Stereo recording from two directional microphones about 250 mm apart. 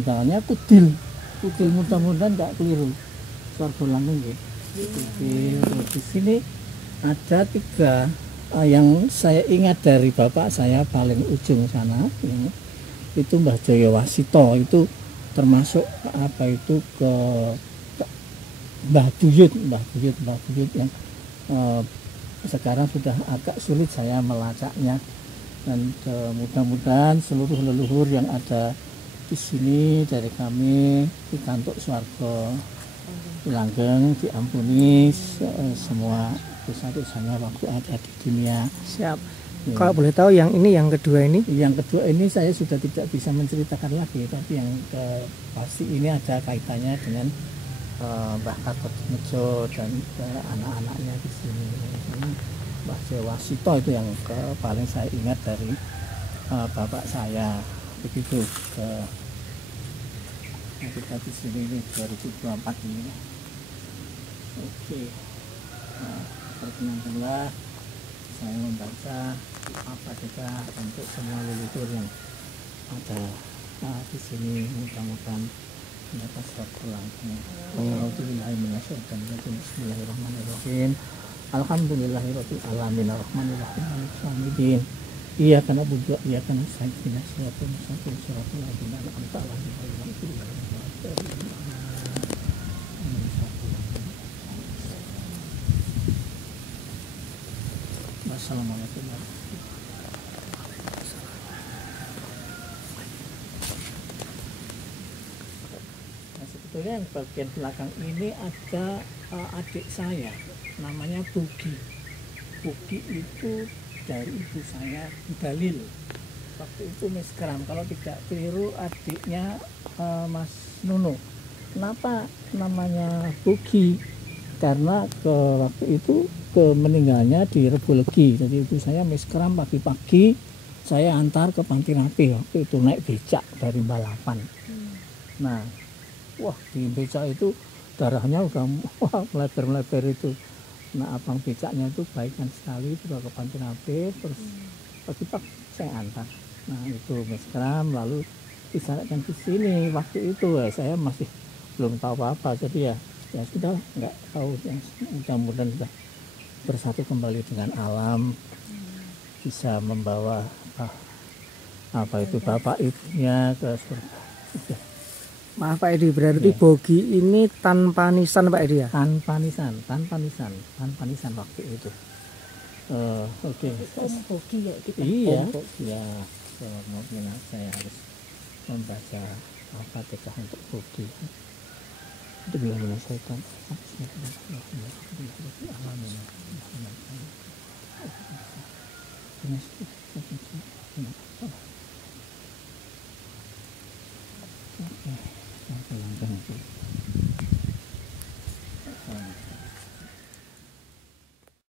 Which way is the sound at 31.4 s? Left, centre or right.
Centre.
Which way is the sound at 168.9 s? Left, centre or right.
Centre.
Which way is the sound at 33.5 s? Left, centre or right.
Centre.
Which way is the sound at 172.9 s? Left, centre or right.
Left.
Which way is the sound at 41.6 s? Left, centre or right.
Right.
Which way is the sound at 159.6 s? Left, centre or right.
Left.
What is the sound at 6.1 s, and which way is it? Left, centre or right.
Speech, right.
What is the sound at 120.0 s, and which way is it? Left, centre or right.
A woman's voice, centre.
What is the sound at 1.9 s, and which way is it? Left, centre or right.
Speech, centre.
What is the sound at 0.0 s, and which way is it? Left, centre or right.
Speech, right.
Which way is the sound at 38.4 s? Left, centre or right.
Centre.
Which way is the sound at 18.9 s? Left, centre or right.
Right.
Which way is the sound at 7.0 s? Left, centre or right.
Right.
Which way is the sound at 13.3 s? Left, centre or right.
Right.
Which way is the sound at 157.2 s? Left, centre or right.
Left.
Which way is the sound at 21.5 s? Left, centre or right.
Right.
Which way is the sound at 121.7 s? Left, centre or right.
Centre.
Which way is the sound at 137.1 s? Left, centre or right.
Centre.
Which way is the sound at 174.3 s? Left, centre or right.
Left.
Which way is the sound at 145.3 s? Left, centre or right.
Centre.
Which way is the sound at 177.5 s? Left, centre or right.
Left.